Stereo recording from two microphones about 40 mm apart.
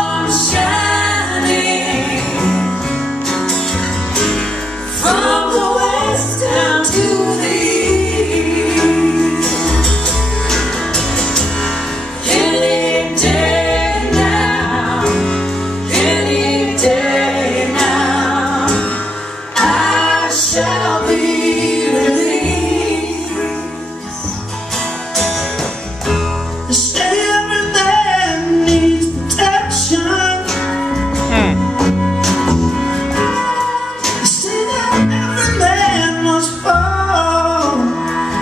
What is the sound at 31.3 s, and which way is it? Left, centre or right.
Music, centre.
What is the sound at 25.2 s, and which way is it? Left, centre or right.
Music, centre.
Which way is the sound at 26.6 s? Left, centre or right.
Centre.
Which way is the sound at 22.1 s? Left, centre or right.
Left.